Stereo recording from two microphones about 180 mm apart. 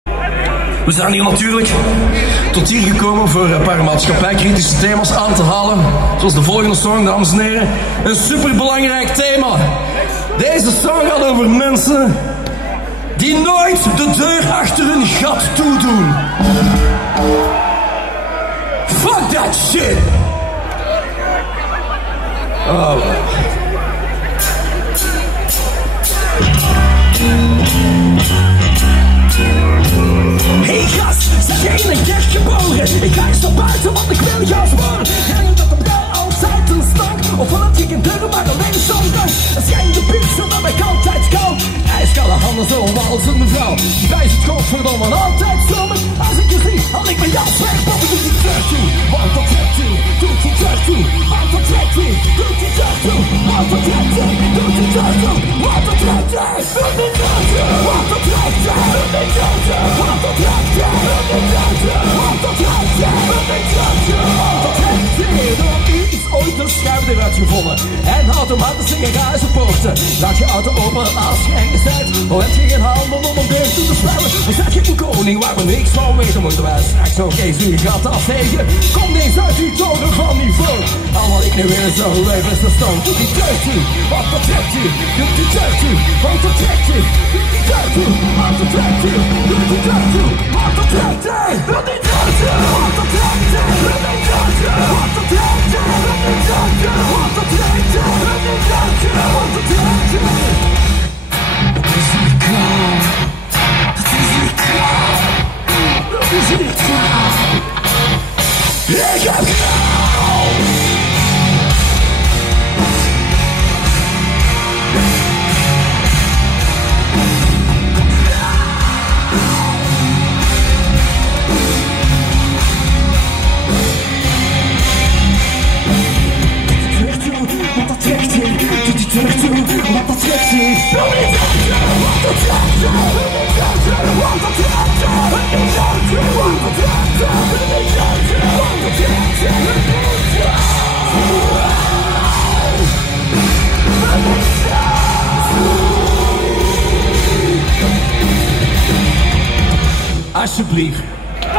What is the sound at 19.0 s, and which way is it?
Music, 25° left (ahead or behind).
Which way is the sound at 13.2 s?
25° left (ahead or behind).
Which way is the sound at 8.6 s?
30° left (ahead or behind).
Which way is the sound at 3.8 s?
90° left.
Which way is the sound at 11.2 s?
20° left (ahead or behind).